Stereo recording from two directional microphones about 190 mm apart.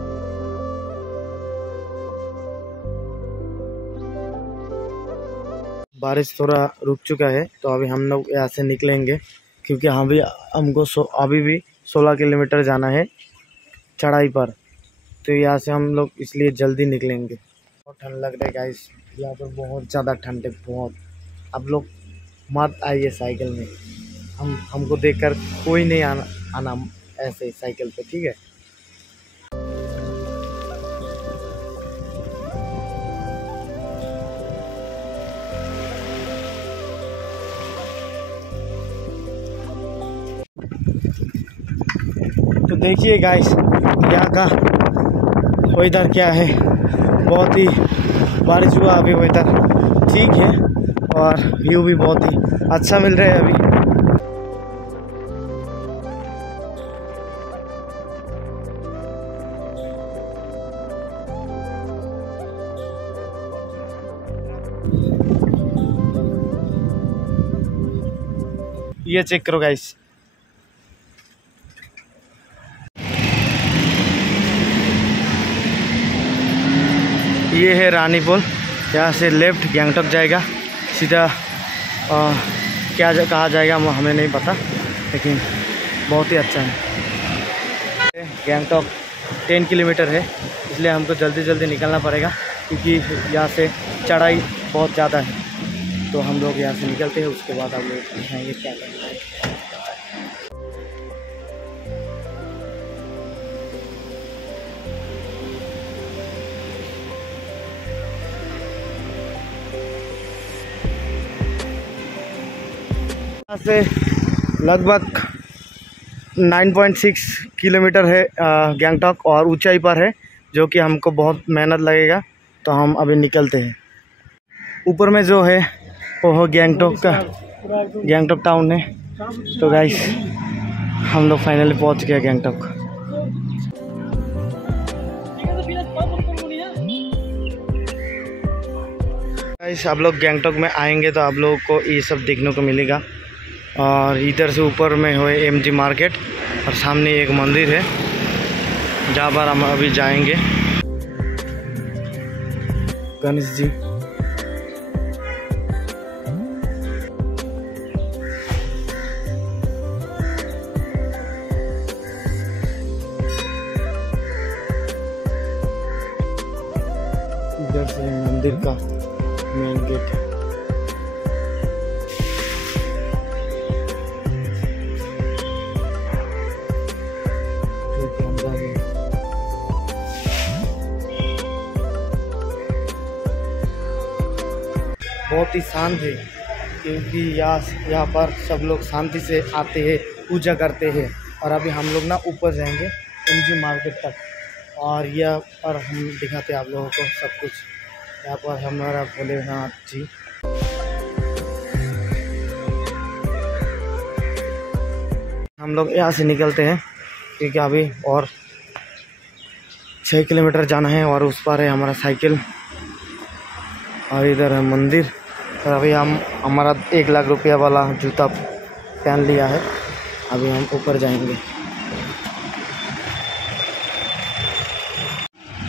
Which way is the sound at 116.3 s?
15° left (ahead or behind).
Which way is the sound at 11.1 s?
15° left (ahead or behind).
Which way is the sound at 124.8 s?
15° left (ahead or behind).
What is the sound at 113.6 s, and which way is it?
Speech, 15° left (ahead or behind).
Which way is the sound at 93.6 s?
5° left (ahead or behind).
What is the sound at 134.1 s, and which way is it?
Music, centre (ahead or behind).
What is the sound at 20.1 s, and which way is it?
Speech, 5° left (ahead or behind).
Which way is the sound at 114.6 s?
25° left (ahead or behind).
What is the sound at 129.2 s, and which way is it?
Speech, 10° left (ahead or behind).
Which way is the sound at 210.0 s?
20° left (ahead or behind).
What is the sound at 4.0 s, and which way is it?
Music, centre (ahead or behind).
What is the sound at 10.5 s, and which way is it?
A man's voice, 45° left (ahead or behind).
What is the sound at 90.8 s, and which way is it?
Speech, 5° left (ahead or behind).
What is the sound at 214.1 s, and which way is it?
Speech, 15° left (ahead or behind).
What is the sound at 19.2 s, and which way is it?
Speech, 20° left (ahead or behind).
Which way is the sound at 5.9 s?
15° left (ahead or behind).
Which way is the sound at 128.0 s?
5° left (ahead or behind).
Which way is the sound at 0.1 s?
Centre (ahead or behind).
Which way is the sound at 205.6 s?
5° left (ahead or behind).